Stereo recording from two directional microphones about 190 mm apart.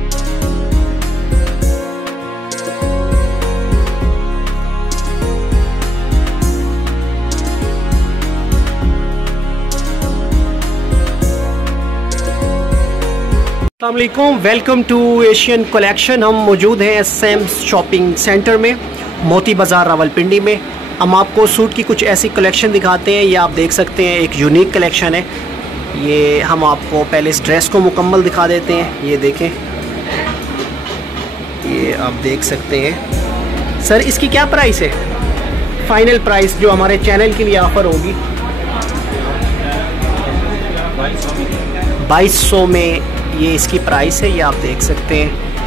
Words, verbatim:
अस्सलामुअलैकुम, welcome to Asian collection. हम मौजूद हैं एसएम्स शॉपिंग सेंटर में, मोती बाज़ार रावलपिंडी में। हम आपको सूट की कुछ ऐसी कलेक्शन दिखाते हैं। ये आप देख सकते हैं, एक यूनिक कलेक्शन है। ये हम आपको पहले इस ड्रेस को मुकम्मल दिखा देते हैं। ये देखें, ये आप देख सकते हैं। सर इसकी क्या प्राइस है? फाइनल प्राइस जो हमारे चैनल के लिए ऑफ़र होगी बाईस सौ में ये इसकी प्राइस है। ये आप देख सकते हैं।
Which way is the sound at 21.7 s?
5° right (ahead or behind).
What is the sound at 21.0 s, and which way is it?
Speech, 20° right (ahead or behind).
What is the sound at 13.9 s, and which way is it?
Speech, centre (ahead or behind).